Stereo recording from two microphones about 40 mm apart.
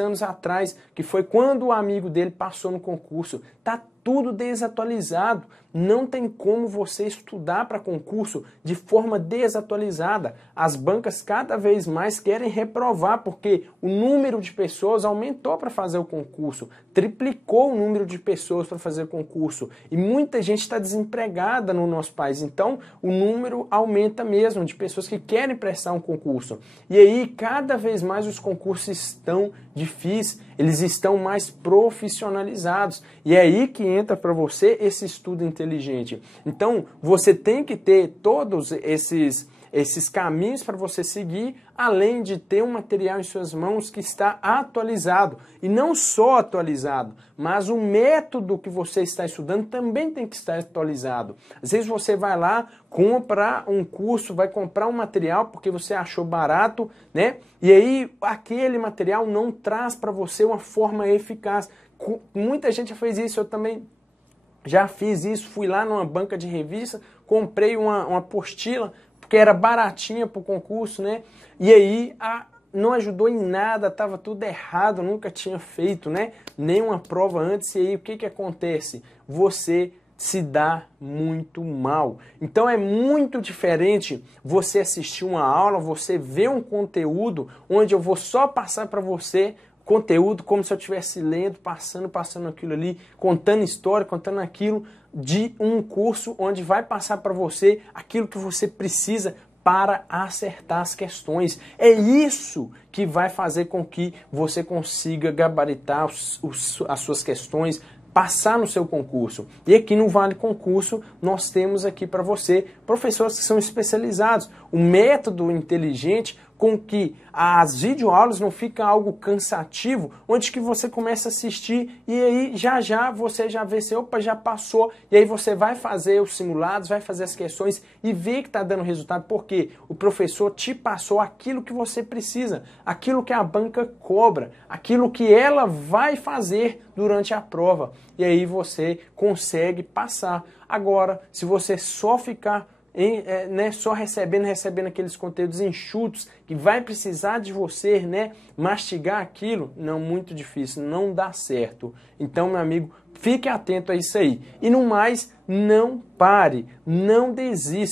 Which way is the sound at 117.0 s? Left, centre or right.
Left.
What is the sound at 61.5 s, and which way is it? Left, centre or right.
Speech, centre.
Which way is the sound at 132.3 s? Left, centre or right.
Centre.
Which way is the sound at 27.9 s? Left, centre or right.
Centre.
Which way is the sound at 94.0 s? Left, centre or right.
Centre.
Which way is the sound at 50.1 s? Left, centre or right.
Centre.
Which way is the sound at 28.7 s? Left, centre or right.
Centre.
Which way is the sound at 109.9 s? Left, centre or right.
Left.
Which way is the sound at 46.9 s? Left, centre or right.
Centre.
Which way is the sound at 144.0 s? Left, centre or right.
Centre.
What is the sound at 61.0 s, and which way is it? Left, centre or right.
A man's voice, centre.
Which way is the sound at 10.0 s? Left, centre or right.
Centre.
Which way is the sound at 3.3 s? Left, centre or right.
Centre.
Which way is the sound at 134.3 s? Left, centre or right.
Left.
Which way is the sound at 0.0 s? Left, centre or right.
Centre.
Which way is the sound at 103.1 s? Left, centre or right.
Centre.